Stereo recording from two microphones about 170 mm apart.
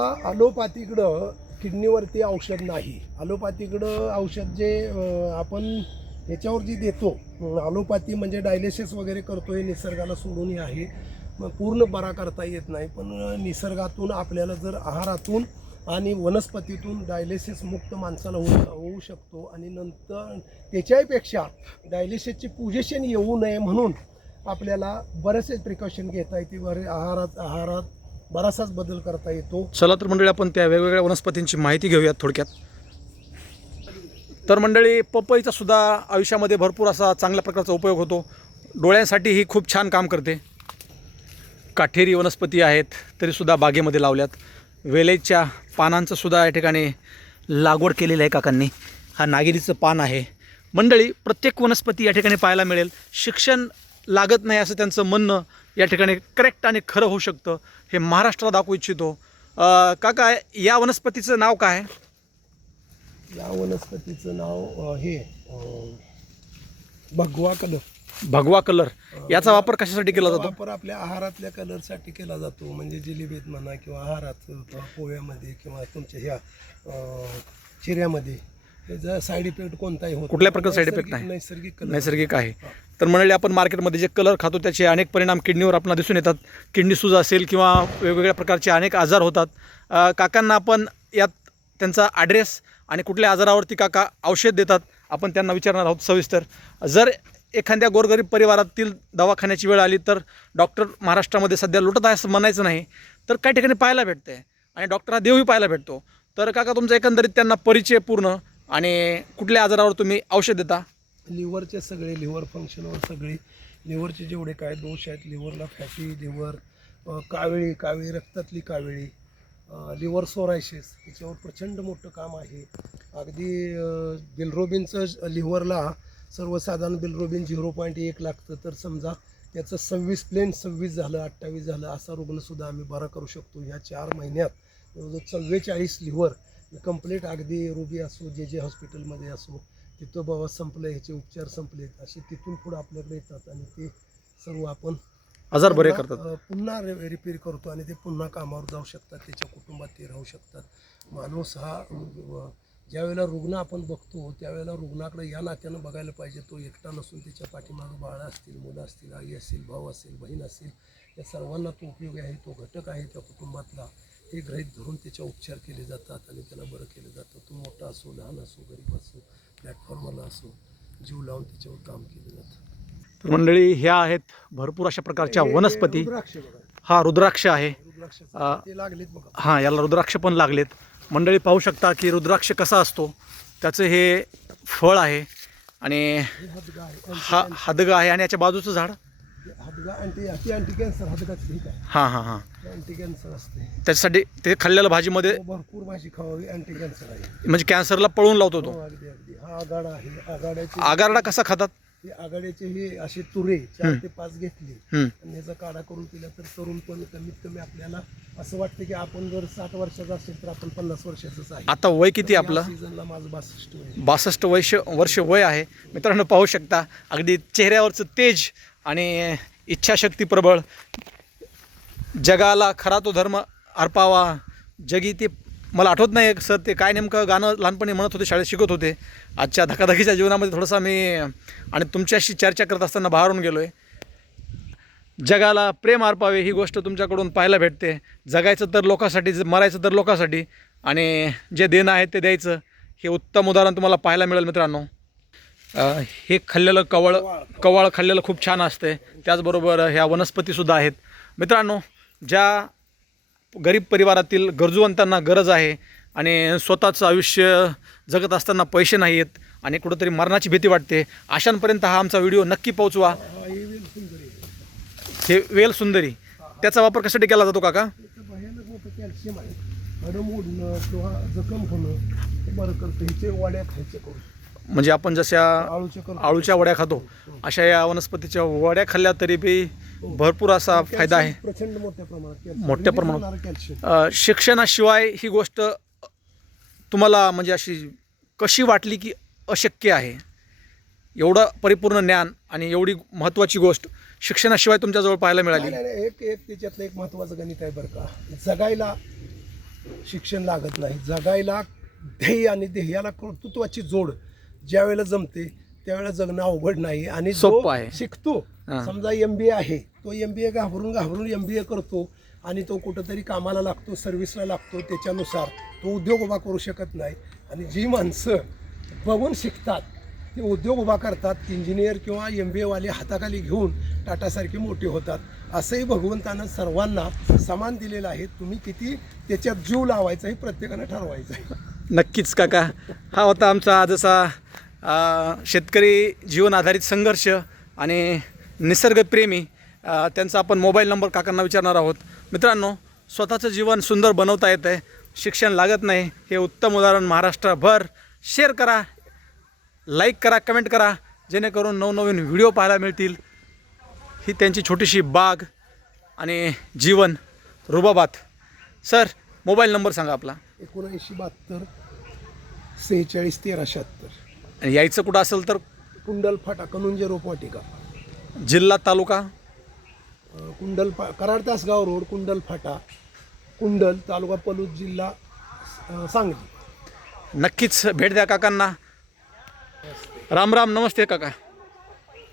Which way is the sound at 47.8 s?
5° right (ahead or behind).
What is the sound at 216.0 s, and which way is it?
Speech, 15° right (ahead or behind).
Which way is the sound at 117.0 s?
10° right (ahead or behind).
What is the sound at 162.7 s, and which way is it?
Speech, 5° left (ahead or behind).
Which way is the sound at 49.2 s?
10° left (ahead or behind).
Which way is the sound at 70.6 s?
10° right (ahead or behind).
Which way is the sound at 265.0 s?
25° left (ahead or behind).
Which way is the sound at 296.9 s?
20° right (ahead or behind).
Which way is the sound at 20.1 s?
5° right (ahead or behind).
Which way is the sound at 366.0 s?
30° right (ahead or behind).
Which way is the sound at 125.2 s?
Centre (ahead or behind).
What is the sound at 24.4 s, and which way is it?
Speech, 5° right (ahead or behind).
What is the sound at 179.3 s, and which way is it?
A man's voice, centre (ahead or behind).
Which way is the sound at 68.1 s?
10° left (ahead or behind).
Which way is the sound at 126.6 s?
25° right (ahead or behind).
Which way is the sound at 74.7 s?
Centre (ahead or behind).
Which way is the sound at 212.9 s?
30° right (ahead or behind).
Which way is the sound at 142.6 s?
5° right (ahead or behind).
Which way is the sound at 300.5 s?
30° right (ahead or behind).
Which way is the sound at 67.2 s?
45° left (ahead or behind).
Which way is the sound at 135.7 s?
30° right (ahead or behind).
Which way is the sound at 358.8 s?
Centre (ahead or behind).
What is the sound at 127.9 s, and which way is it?
Speech, 30° right (ahead or behind).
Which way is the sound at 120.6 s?
30° right (ahead or behind).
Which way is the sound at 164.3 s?
Centre (ahead or behind).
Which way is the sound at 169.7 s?
5° left (ahead or behind).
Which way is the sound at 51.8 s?
10° left (ahead or behind).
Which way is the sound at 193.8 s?
Centre (ahead or behind).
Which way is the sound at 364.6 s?
5° left (ahead or behind).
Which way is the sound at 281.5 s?
45° left (ahead or behind).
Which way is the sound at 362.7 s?
35° right (ahead or behind).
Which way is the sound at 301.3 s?
5° right (ahead or behind).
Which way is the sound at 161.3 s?
Centre (ahead or behind).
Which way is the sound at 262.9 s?
5° left (ahead or behind).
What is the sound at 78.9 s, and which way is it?
Speech, 20° right (ahead or behind).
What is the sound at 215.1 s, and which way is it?
A man's voice, 5° left (ahead or behind).